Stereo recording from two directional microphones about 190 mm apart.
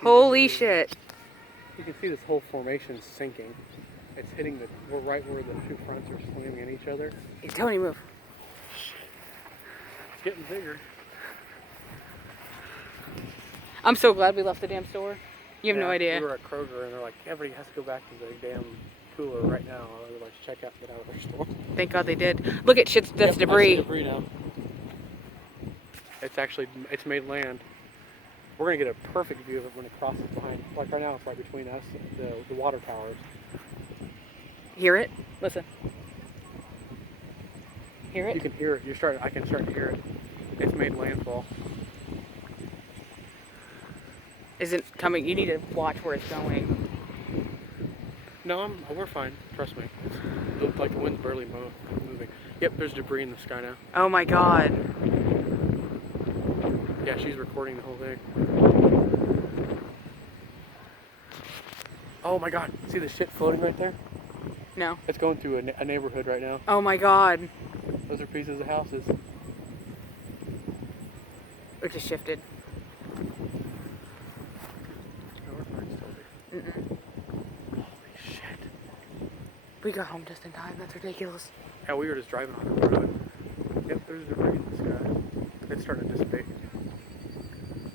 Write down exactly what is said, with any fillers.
Holy shit. You can see this whole formation sinking. It's hitting the, we're right where the two fronts are slamming in each other. Hey, Tony, move. It's getting bigger. I'm so glad we left the damn store. You have yeah, no idea. We were at Kroger and they're like, everybody has to go back to the damn cooler right now. Otherwise, check out and get out of our store. Thank God they did. Look at shit, that's yep, debris. That's debris now. It's actually, it's made land. We're going to get a perfect view of it when it crosses behind. Like right now, it's right between us and the, the water towers. Hear it? Listen. Hear it? You can hear it. You're starting. I can start to hear it. It's made landfall. Is it coming? You need to watch where it's going. No, I'm, we're fine. Trust me. It looks like the wind's barely moving. Yep, there's debris in the sky now. Oh my God. Yeah, she's recording the whole thing. Oh my God. See the shit floating right there? No. It's going through a, a neighborhood right now. Oh my God. Those are pieces of houses. It just shifted. Mm-mm. Holy shit. We got home just in time. That's ridiculous. Yeah, we were just driving on the road. Yep, there's debris in the sky. It's starting to dissipate.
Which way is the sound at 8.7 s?
45° left (ahead or behind).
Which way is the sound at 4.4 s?
50° left (ahead or behind).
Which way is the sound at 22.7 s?
10° right (ahead or behind).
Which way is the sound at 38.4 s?
25° right (ahead or behind).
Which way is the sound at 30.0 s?
40° right (ahead or behind).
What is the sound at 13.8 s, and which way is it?
Speech, 10° right (ahead or behind).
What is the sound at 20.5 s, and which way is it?
Speech, 20° right (ahead or behind).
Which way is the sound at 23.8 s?
30° right (ahead or behind).